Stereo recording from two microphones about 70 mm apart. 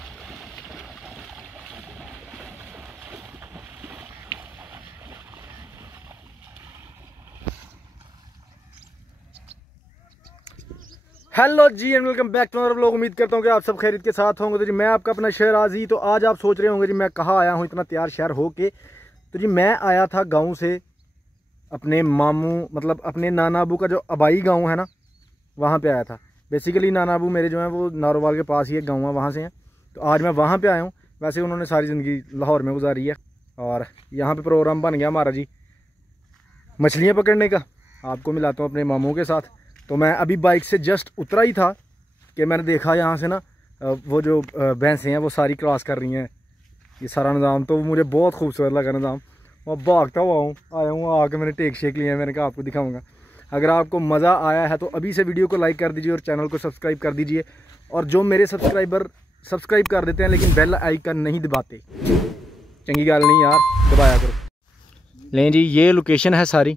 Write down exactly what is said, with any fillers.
Hello ji and welcome back to another vlog. उम्मीद करता हूँ कि आप सब खैरियत के साथ होंगे। तो जी मैं आपका अपना शहर आजी। तो आज आप सोच रहे होंगे जी मैं कहाँ आया हूँ इतना तैयार शहर हो के। तो जी मैं आया था गांव से, अपने मामू मतलब अपने नाना अबू का जो आबाई गांव है ना, वहाँ पे आया था। बेसिकली नाना अबू मेरे जो हैं वो नारोवाल के पास ही एक गाँव है, वहाँ से हैं। तो आज मैं वहाँ पर आया हूँ। वैसे उन्होंने सारी ज़िंदगी लाहौर में गुजारी है और यहाँ पर प्रोग्राम बन गया हमारा जी मछलियाँ पकड़ने का। आपको मिलाता हूँ अपने मामू के साथ। तो मैं अभी बाइक से जस्ट उतरा ही था कि मैंने देखा यहाँ से ना वो जो भैंसें हैं वो सारी क्रॉस कर रही हैं, ये सारा निज़ाम। तो मुझे बहुत खूबसूरत लगा निज़ाम। और भागता हुआ हूँ आया हूँ, आके मैंने टेक शेक लिया है। मैंने कहा आपको दिखाऊंगा। अगर आपको मज़ा आया है तो अभी से वीडियो को लाइक कर दीजिए और चैनल को सब्सक्राइब कर दीजिए। और जो मेरे सब्सक्राइबर सब्सक्राइब कर देते हैं लेकिन बेल आइकन नहीं दबाते, चंगी गल नहीं यार, दबाया करो। लें जी ये लोकेशन है सारी,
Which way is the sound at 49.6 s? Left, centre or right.
Left.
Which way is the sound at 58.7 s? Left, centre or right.
Left.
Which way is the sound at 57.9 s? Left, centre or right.
Left.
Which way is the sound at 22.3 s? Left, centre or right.
Left.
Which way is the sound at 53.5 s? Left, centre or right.
Left.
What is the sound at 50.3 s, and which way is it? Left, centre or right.
Speech, left.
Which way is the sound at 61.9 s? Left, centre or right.
Centre.